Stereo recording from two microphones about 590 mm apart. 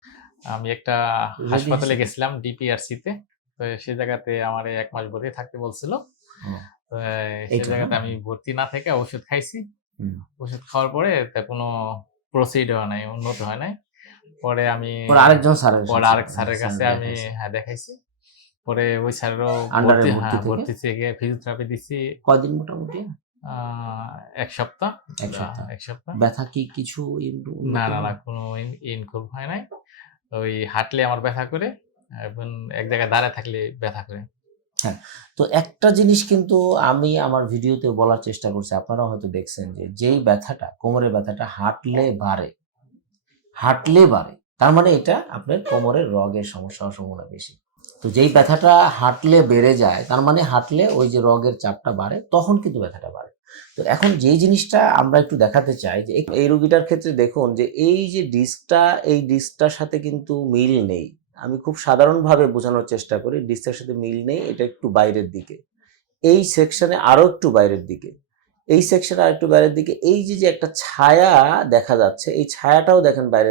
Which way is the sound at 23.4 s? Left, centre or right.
Left.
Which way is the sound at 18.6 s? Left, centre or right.
Left.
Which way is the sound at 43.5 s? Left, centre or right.
Right.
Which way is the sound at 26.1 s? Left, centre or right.
Right.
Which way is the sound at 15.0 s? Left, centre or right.
Right.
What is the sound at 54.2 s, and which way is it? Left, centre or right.
Speech, right.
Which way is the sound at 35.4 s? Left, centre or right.
Right.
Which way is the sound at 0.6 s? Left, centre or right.
Left.